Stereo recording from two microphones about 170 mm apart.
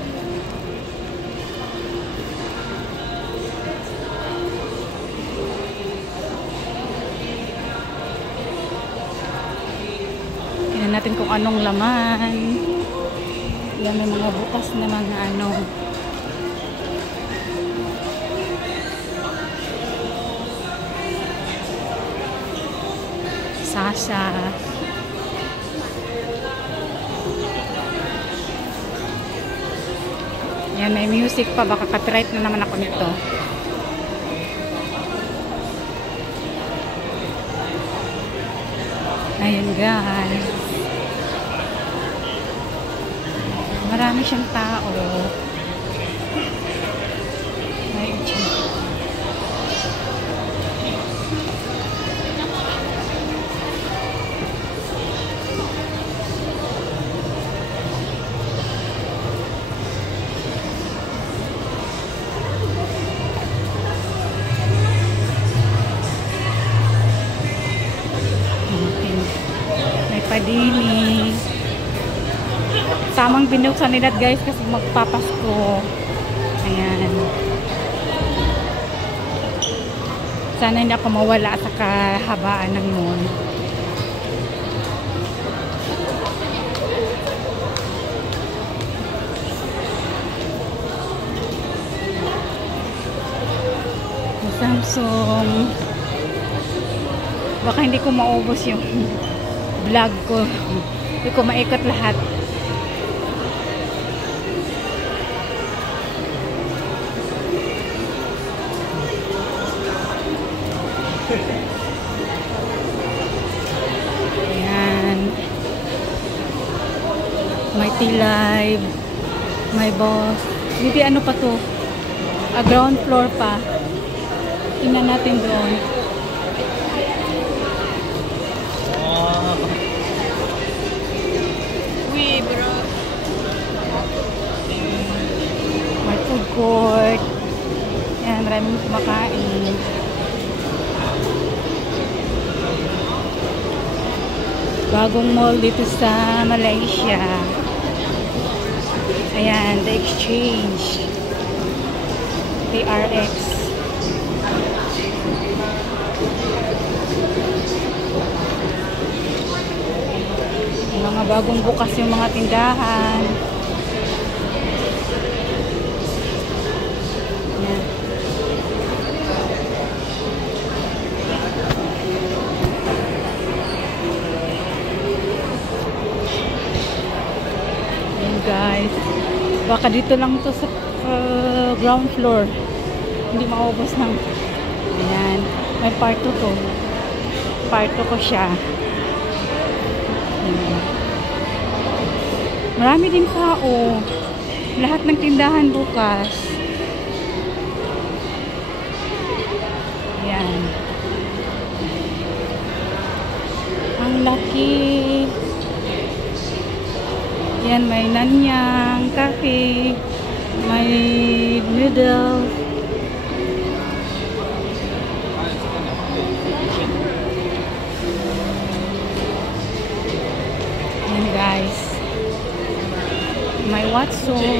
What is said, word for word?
Tingnan natin kung anong laman. Yan, may mga butas na mga ano. Sasha. Yan, may music pa. Baka copyright na naman ako nito. Ayan guys. Marami siyang tao. Ayun siya. May padini. Tamang binuksan nila guys kasi magpapasko. Ayan. Sana hindi ako mawala sa kahabaan ng mall. Samsung. Baka hindi ko maubos yung vlog ko. Hindi ko maikot lahat. Ayan. May T-Live. May Boss. Hindi ano pa to. A ground floor pa. Tingnan natin doon. Oh. Uy, bro. May food court. Ayan, maraming kumakain. Bagong mall dito sa Malaysia. Ayan, The Exchange. T R X. Mga bagong bukas yung mga tindahan. Ayan. Ayan guys. Baka dito lang to sa uh, ground floor. Hindi maubos ng. Ayan. May part two to. Part two ko siya. Marami din tao. Lahat ng tindahan bukas. Ayan. Ang laki. Yan, may Nanyang Cafe. May noodles. Ayan guys. May Watson.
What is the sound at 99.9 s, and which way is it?
Speech, 15° left (ahead or behind).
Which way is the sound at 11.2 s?
15° left (ahead or behind).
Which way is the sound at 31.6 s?
10° left (ahead or behind).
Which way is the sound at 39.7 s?
20° left (ahead or behind).